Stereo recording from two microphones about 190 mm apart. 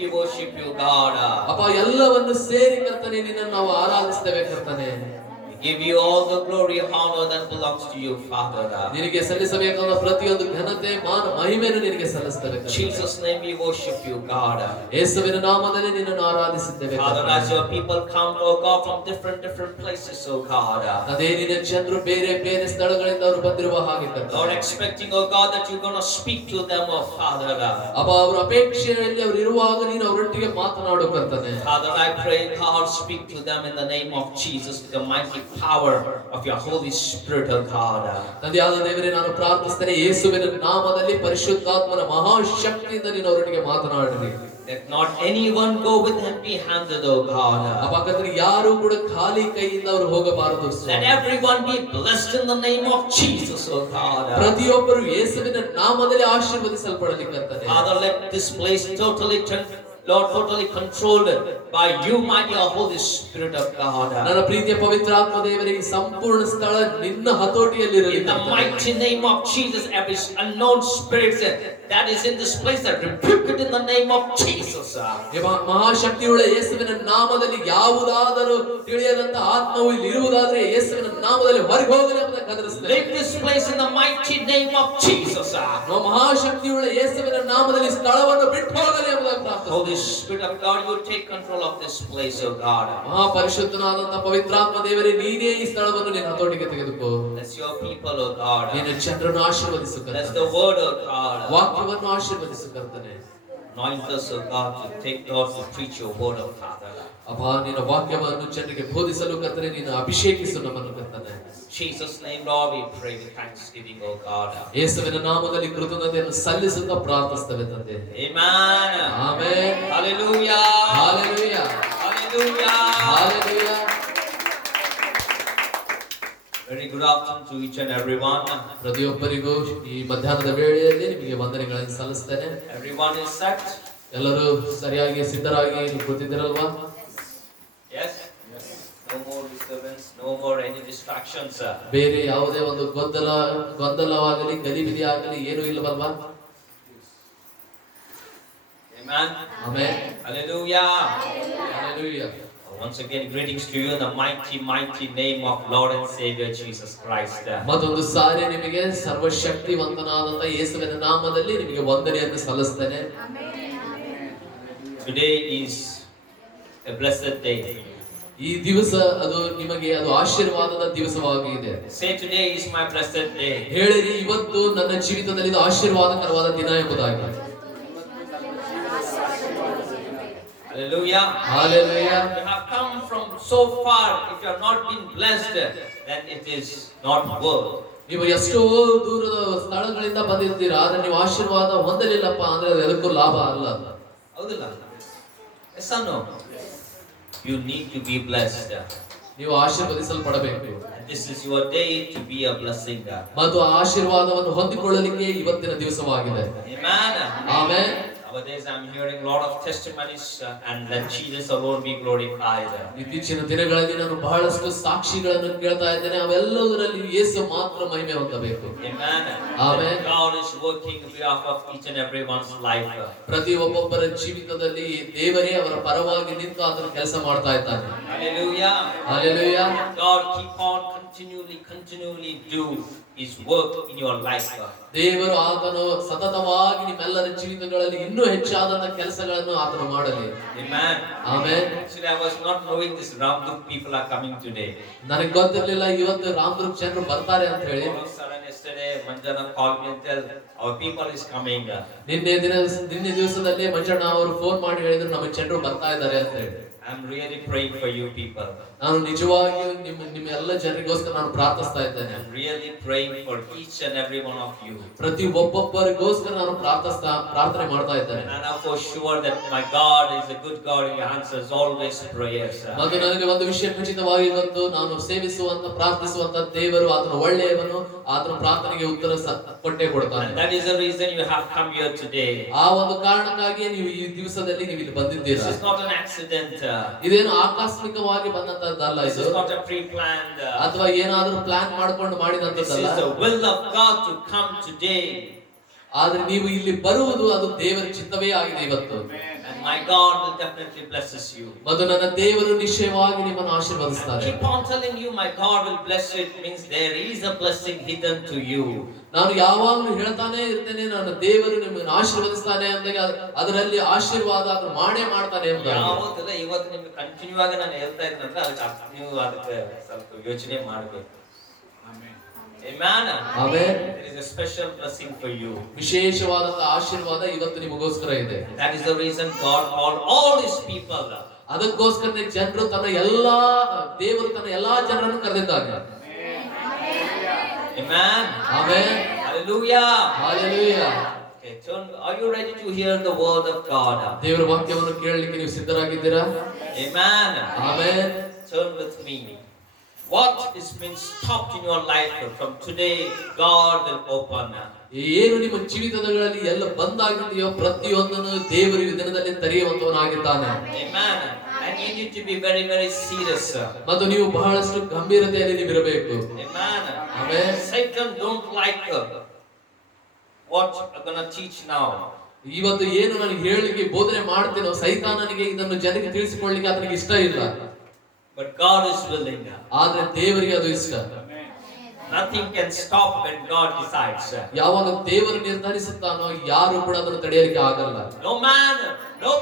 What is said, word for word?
We worship you, God. ಅಪ್ಪ ಎಲ್ಲವನ್ನು ಸೇರಿ ಕರ್ತನೇ ನಿನ್ನನ್ನು ನಾವು ಆರಾಧಿಸುತ್ತೇವೆ ಕರ್ತನೇ. We give you all the glory and honor that belongs to you, Father. ನಿನಗೆ ಸಲ್ಲಿಸಬೇಕಾದ ಪ್ರತಿಯೊಂದು ಘನತೆ ಮಾನ ಮಹಿಮೆಯನ್ನು ನಿನಗೆ ಸಲ್ಲಿಸುತ್ತೇವೆ. In Jesus' name we worship you, God. ಯೇಸುವಿನ ನಾಮದಲ್ಲಿ ನಿನ್ನನ್ನು ಆರಾಧಿಸುತ್ತೇವೆ. Father, as your people come, oh God, from different different places, oh God. ಅದೇ ನಿನ್ನ ಜನರು ಬೇರೆ ಬೇರೆ ಸ್ಥಳಗಳಿಂದ ಅವರು ಬಂದಿರುವ ಹಾಗೆ ಕರ್ತನೇ. Lord, expecting, oh God, that you're going to speak to them, oh Father. ಅಪ್ಪ ಅವರ ಅಪೇಕ್ಷೆಯಲ್ಲಿ ಅವರು ಇರುವಾಗ ನೀನು ಅವರೊಟ್ಟಿಗೆ ಮಾತನಾಡು ಕರ್ತನೇ. Father, I pray, God, speak to them in the name of Jesus, with the mighty power of your Holy Spirit, oh God. ತಂದೆಯಾದ ದೇವರೇ, ನಾನು ಪ್ರಾರ್ಥಿಸುತ್ತೇನೆ ಯೇಸುವಿನ ನಾಮದಲ್ಲಿ ಪರಿಶುದ್ಧಾತ್ಮನ ಮಹಾಶಕ್ತಿಯಿಂದ ನೀನು ಅವರೊಟ್ಟಿಗೆ ಮಾತನಾಡಿರಿ. Let not anyone go with empty-handed, oh God. ಅಪ್ಪ ಕರ್ತನೇ, ಯಾರು ಕೂಡ ಖಾಲಿ ಕೈಯಿಂದ ಅವರು ಹೋಗಬಾರದು. Let everyone be blessed in the name of Jesus, oh God. ಪ್ರತಿಯೊಬ್ಬರು ಯೇಸುವಿನ ನಾಮದಲ್ಲಿ ಆಶೀರ್ವದಿಸಲ್ಪಡಲಿ ಕರ್ತನೇ. Father, let this place totally turn Lord, totally controlled by you, mighty Holy Spirit of God. ನನ್ನ ಪ್ರೀತಿಯ ಪವಿತ್ರ ಆತ್ಮ ದೇವರೇ, ಈ ಸಂಪೂರ್ಣ ಸ್ಥಳ ನಿನ್ನ ಹತೋಟಿಯಲ್ಲಿ ಇರಲಿ. In the mighty name of Jesus, every unknown spirits that is in this place, that rebuke it in the name of Jesus. ಮಹಾಶಕ್ತಿಯುಳ್ಳ ಯೇಸುವಿನ ನಾಮದಲ್ಲಿ ಯಾವುದಾದರೂ ತಿಳಿಯದಂತ ಆತ್ಮವು ಇಲ್ಲಿ ಇರುವುದಾದರೆ ಯೇಸುವಿನ ನಾಮದಲ್ಲಿ ಹೊರಗೆ ಹೋಗಲಿ ಅಂತ ಗದರಿಸುತ್ತೇನೆ. Leave this place in the mighty name of Jesus. ಮಹಾಶಕ್ತಿಯುಳ್ಳ ಯೇಸುವಿನ ನಾಮದಲ್ಲಿ ಸ್ಥಳವನ್ನು ಬಿಟ್ಟು ಹೋಗಲಿ ಎಂಬುದಾಗಿ ಪ್ರಾರ್ಥಿಸುತ್ತೇನೆ. Holy Spirit of God, you take control of this place, oh God. ಮಹಾ ಪರಿಶುದ್ಧನಾದಂತ ಪವಿತ್ರಾತ್ಮ ದೇವರೇ, ನೀನೇ ಈ ಸ್ಥಳವನ್ನು ನಿನ್ನ ಹತೋಟಿಗೆ ತೆಗೆದುಕೋ. Bless your people, oh God. ನಿನ್ನ ಜನರನ್ನು ಆಶೀರ್ವದಿಸು ಕರ್ತನೇ. Bless the word, oh God. ವಾಕ್ಯವನ್ನು ಆಶೀರ್ವದಿಸು ಕರ್ತನೇ. Anoint us, oh God, to take God to preach your word, oh Father. ಅಪ್ಪ ನಿನ್ನ ವಾಕ್ಯವನ್ನು ಜನರಿಗೆ ಬೋಧಿಸಲು ಕರ್ತನೇ ನೀನು ಅಭಿಷೇಕಿಸು ನಮ್ಮನ್ನು ಕರ್ತನೇ. Jesus' name, Lord, we pray with thanksgiving, oh God. ಯೇಸುವಿನ ನಾಮದಲ್ಲಿ ಕೃತಜ್ಞತೆಯನ್ನು ಸಲ್ಲಿಸುತ್ತಾ ಪ್ರಾರ್ಥಿಸುತ್ತೇವೆ ತಂದೆ. Amen. Amen. Hallelujah. Hallelujah. Hallelujah. Hallelujah. Very good afternoon to each and everyone. ಪ್ರತಿಯೊಬ್ಬರಿಗೂ ಈ ಮಧ್ಯಾಹ್ನದ ವೇಳೆಯಲ್ಲಿ ನಿಮಗೆ ವಂದನೆಗಳನ್ನು ಸಲ್ಲಿಸುತ್ತೇನೆ. Everyone is set. ಎಲ್ಲರೂ ಸರಿಯಾಗಿ ಸಿದ್ಧರಾಗಿ ಕೂತಿದ್ದೀರಲ್ವಾ? Yes. Yes. No more disturbance, no more any distractions. ಬೇರೆ ಯಾವುದೇ ಒಂದು ಗೊಂದಲ ಗೊಂದಲವಾಗಲಿ ಗಲಿಬಿಲಿ ಆಗಲಿ ಏನೂ ಇಲ್ಲವಲ್ವಾ? Amen. Amen. Hallelujah. Hallelujah. Once again, greetings to you in the mighty, mighty name of Lord and Savior Jesus Christ. ಮತ್ತೊಂದು ಸಾರಿ ನಿಮಗೆ ಸರ್ವಶಕ್ತಿವಂತನಾದಂತ ಯೇಸುವಿನ ನಾಮದಲ್ಲಿ ನಿಮಗೆ ವಂದನೆಯನ್ನು ಸಲ್ಲಿಸುತ್ತೇನೆ. Today is a blessed day. ಈ ದಿವಸ ಅದು ನಿಮಗೆ ಅದು ಆಶೀರ್ವಾದದ ದಿವಸವಾಗಿದೆ. Say today is my blessed day. ಹೇಳಿರಿ, ಇವತ್ತು ನನ್ನ ಜೀವಿತದಲ್ಲಿ ಇದು ಆಶೀರ್ವಾದಕರವಾದ ದಿನ ಎಂಬುದಾಗಿ. Hallelujah. Hallelujah. You have come from so far. If you have not been blessed, then it is not worth. ನೀವು ಎಷ್ಟೋ ದೂರದ ಸ್ಥಳಗಳಿಂದ ಬಂದಿದ್ದೀರಾ, ಆದರೆ ನೀವು ಆಶೀರ್ವಾದ ಹೊಂದಲಿಲ್ಲಪ್ಪ ಅಂದ್ರೆ ಅದಕ್ಕೂ ಲಾಭ ಅಲ್ಲ. ಹೌದಿಲ್ಲ? Yes or no? Yes. You need to be blessed. ನೀವು ಆಶೀರ್ವದಿಸಲ್ಪಡಬೇಕು. This is your day to be a blessing. ಮತ್ತು ಆಶೀರ್ವಾದವನ್ನು ಹೊಂದಿಕೊಳ್ಳಲಿಕ್ಕೆ ಇವತ್ತಿನ ದಿವಸವಾಗಿದೆ. Amen. Amen. Nowadays I'm hearing a lot of testimonies uh, and let Jesus alone be glorified. ಇತ್ತೀಚಿನ ದಿನಗಳಲ್ಲಿ ನಾನು ಬಹಳಷ್ಟು ಸಾಕ್ಷಿಗಳನ್ನು ಕೇಳ್ತಾ ಇದ್ದೇನೆ, ಅವೆಲ್ಲದರಲ್ಲಿ ಯೇಸು ಮಾತ್ರ ಮಹಿಮೆ ಹೊಂದಬೇಕು. Amen. Amen. God is working on behalf of each and everyone's life. ಪ್ರತಿ ಒಬ್ಬೊಬ್ಬರ ಜೀವಿತದಲ್ಲಿ ದೇವರೇ ಅವರ ಪರವಾಗಿ ನಿಂತು ಅದನ್ನು ಕೆಲಸ ಮಾಡ್ತಾ ಇದ್ದಾನೆ. Hallelujah. Hallelujah. God keep on continually continually do his work in your life. ದೇವರು ಆತನು ಸತತವಾಗಿ ನಿಮ್ಮೆಲ್ಲರ ಜೀವಿತಗಳಲ್ಲಿ ಇನ್ನೂ ಹೆಚ್ಚಾದ ಕೆಲಸಗಳನ್ನು ಆತನು ಮಾಡಲಿ. Amen. Amen. Actually, I was not knowing this Ramdurg people are coming today. ನನಗೆ ಗೊತ್ತಿರಲಿಲ್ಲ ಇವತ್ತು ರಾಮದುರ್ಗ ಜನರು ಬರ್ತಾರೆ ಅಂತ ಹೇಳಿ. Yesterday, Manjana called me and tell our people is coming. ನಿನ್ನೆ ದಿನ ನಿನ್ನೆ ದಿವಸದಲ್ಲಿ ಮಂಜಣ್ಣ ಅವರು ಫೋನ್ ಮಾಡಿ ಹೇಳಿದ್ರು ನಮ್ಮ ಜನರು ಬರ್ತಾ ಇದ್ದಾರೆ ಅಂತ ಹೇಳಿ. I'm really praying for you people. ನಾನು ನಿಜವಾಗಿಯೂ ನಿಮ್ಮ ನಿಮ್ಮ ಎಲ್ಲ ಜನರಿಗೋಸ್ಕರ ನಾನು ಪ್ರಾರ್ಥಿಸ್ತಾ ಇದ್ದೇನೆ. I'm really praying for each and every one of you. ಪ್ರತಿ ಒಬ್ಬೊಬ್ಬರಿಗೋಸ್ಕರ ನಾನು ಪ್ರಾರ್ಥಿಸ್ತಾ ಪ್ರಾರ್ಥನೆ ಮಾಡ್ತಾ ಇದ್ದೇನೆ. And I am for sure that my God is a good God. He answers always prayers. ಮತ್ತು ನನಗೆ ಒಂದು ವಿಷಯ ಖಚಿತವಾಗಿ ಗೊತ್ತು, ನಾನು ಸೇವಿಸುವಂತ ಪ್ರಾರ್ಥಿಸುವಂತ ದೇವರು ಆತನು ಒಳ್ಳೆಯವನು, ಆತನ ಪ್ರಾರ್ಥನೆಗೆ ಉತ್ತರ ಕೊಟ್ಟೇ ಕೊಡ್ತಾನೆ. That is the reason you have come here today. ಆ ಒಂದು ಕಾರಣಕ್ಕಾಗಿ ನೀವು ಈ ದಿವಸದಲ್ಲಿ ನೀವು ಇಲ್ಲಿ ಬಂದಿದ್ದೀರಾ. This is not an accident. ಇದೇನು ಆಕಸ್ಮಿಕವಾಗಿ ಬಂದಂತದ್ದಲ್ಲ. ಇದು not a pre-planned ಅಥವಾ ಏನಾದರೂ ಪ್ಲಾನ್ ಮಾಡಿಕೊಂಡು ಮಾಡಿದಂತದ್ದಲ್ಲ. This is the will of God to come today. ಆದರೆ ನೀವು ಇಲ್ಲಿ ಬರುವುದು ಅದು ದೇವರ ಚಿತ್ತವೇ ಆಗಿದೆ ಇವತ್ತು. And my God will definitely blesses you. ಮತ್ತು ನನ್ನ ದೇವರು ನಿಶ್ಚಯವಾಗಿ ನಿಮ್ಮನ್ನು ಆಶೀರ್ವದಿಸ್ತಾರೆ. Keep on telling you my God will bless you. It means there is a blessing hidden to you. ನಾನು ಯಾವಾಗಲೂ ಹೇಳ್ತಾನೆ ಇರ್ತೇನೆ ನನ್ನ ದೇವರು ನಿಮ್ಮನ್ನು ಆಶೀರ್ವದಿಸ್ತಾನೆ ಅಂದಾಗ ಅದರಲ್ಲಿ ಆಶೀರ್ವಾದ ಅದು ಮಾಡೇ ಮಾಡ್ತಾನೆ ಅಂತ. ಯಾವತ್ತಲ್ಲ ಇವತ್ತು ನಿಮಗೆ ಕಂಟಿನ್ಯೂ ಆಗಿ ನಾನು ಹೇಳ್ತಾ ಇದ್ದೇನೆ ಅಂದ್ರೆ ಅದಕ್ಕೆ ನೀವು ಅದಕ್ಕೆ ಸ್ವಲ್ಪ ಯೋಚನೆ ಮಾಡಬೇಕು. Amen. Amen. Amen. There is a special blessing for you. ವಿಶೇಷವಾದ ಆಶೀರ್ವಾದ ಇವತ್ತು ನಿಮಗೋಸ್ಕರ ಇದೆ. That is the reason God called all his people. ಅದಕ್ಕೋಸ್ಕರನೇ ಜನರು ತನ್ನ ಎಲ್ಲಾ ದೇವರು ತನ್ನ ಎಲ್ಲಾ ಜನರನ್ನು ಕರೆದಿದ್ದಾನೆ. Amen. Amen. Hallelujah. Hallelujah. Okay, turn. Are you ready to hear the word of God? ದೇವರ ವಾಕ್ಯವನ್ನು ಕೇಳಲಿಕ್ಕೆ ನೀವು ಸಿದ್ಧರಾಗಿದ್ದೀರಾ? Amen. Amen. Turn with me. What is been stopped in your life from today, God will open. ಏನು ನಿಮ್ಮ ಜೀವಿತಗಳಲ್ಲಿ ಎಲ್ಲ ಬಂದಾಗಿದೆಯೋ ಪ್ರತಿಯೊಂದನ್ನು ದೇವರು ಈ ದಿನದಲ್ಲಿ ತೆರೆಯುವಂತವನಾಗಿದ್ದಾನೆ. Amen. And you need to be very very serious. ಮತ್ತು ನೀವು ಬಹಳಷ್ಟು ಗಂಭೀರತೆಯಲ್ಲಿ ನೀವು ಇರಬೇಕು. Amen. Amen. Satan don't like what I'm going to teach now. ಇವತ್ತು ಏನು ನಾನು ಹೇಳಲಿಕ್ಕೆ ಬೋಧನೆ ಮಾಡ್ತೇನೋ ಸೈತಾನನಿಗೆ ಇದನ್ನು ಜನರಿಗೆ ತಿಳಿಸಿಕೊಳ್ಳಲಿಕ್ಕೆ ಆತನಿಗೆ ಇಷ್ಟ ಇಲ್ಲ. But God is willing. ಆದರೆ ದೇವರಿಗೆ ಅದು ಇಷ್ಟ. Nothing can stop when God decides. ಯಾವಾಗ ದೇವರು ನಿರ್ಧರಿಸುತ್ತಾನೋ ಯಾರು ಕೂಡ ಅದನ್ನು ತಡೆಯಲಿಕ್ಕೆ ಆಗಲ್ಲ. No man, no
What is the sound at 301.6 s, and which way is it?
A man's voice, 30° left (ahead or behind).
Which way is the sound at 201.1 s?
30° left (ahead or behind).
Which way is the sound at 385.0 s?
30° left (ahead or behind).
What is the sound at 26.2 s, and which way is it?
Speech, 30° left (ahead or behind).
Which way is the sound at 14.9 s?
30° left (ahead or behind).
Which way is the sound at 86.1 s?
30° left (ahead or behind).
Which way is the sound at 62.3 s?
30° left (ahead or behind).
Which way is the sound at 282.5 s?
30° left (ahead or behind).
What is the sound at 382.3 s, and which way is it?
A man's voice, 30° left (ahead or behind).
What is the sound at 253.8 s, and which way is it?
A man's voice, 30° left (ahead or behind).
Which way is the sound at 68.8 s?
30° left (ahead or behind).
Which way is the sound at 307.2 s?
30° left (ahead or behind).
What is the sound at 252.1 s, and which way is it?
A man's voice, 30° left (ahead or behind).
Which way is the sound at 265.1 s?
30° left (ahead or behind).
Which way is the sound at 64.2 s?
30° left (ahead or behind).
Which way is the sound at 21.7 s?
30° left (ahead or behind).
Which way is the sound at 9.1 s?
30° left (ahead or behind).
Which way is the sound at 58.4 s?
30° left (ahead or behind).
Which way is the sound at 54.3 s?
30° left (ahead or behind).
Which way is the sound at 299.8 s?
30° left (ahead or behind).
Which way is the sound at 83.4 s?
30° left (ahead or behind).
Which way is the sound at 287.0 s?
30° left (ahead or behind).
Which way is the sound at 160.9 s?
30° left (ahead or behind).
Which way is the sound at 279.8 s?
30° left (ahead or behind).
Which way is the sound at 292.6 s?
30° left (ahead or behind).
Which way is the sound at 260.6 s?
30° left (ahead or behind).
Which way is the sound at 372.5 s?
30° left (ahead or behind).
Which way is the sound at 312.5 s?
30° left (ahead or behind).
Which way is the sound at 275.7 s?
30° left (ahead or behind).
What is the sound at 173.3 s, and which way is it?
Speech, 30° left (ahead or behind).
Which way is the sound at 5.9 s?
30° left (ahead or behind).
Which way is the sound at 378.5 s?
30° left (ahead or behind).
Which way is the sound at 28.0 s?
30° left (ahead or behind).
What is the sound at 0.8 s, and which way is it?
Speech, 30° left (ahead or behind).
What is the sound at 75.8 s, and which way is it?
A man's voice, 30° left (ahead or behind).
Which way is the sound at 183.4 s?
30° left (ahead or behind).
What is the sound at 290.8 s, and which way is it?
A man's voice, 30° left (ahead or behind).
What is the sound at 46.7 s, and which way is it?
A man's voice, 30° left (ahead or behind).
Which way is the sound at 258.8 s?
30° left (ahead or behind).